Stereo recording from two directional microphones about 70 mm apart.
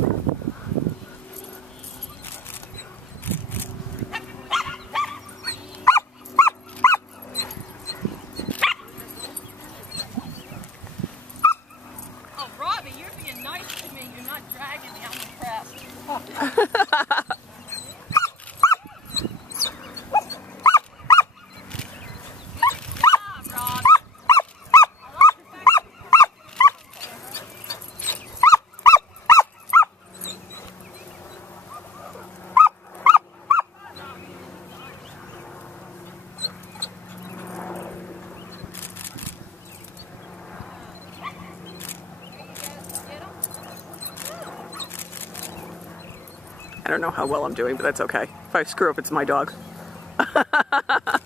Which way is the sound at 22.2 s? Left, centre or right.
Left.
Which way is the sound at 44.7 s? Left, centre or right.
Left.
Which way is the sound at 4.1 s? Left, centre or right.
Centre.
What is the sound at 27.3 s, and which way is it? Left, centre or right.
Dog, left.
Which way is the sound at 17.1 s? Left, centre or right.
Left.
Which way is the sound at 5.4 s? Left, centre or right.
Left.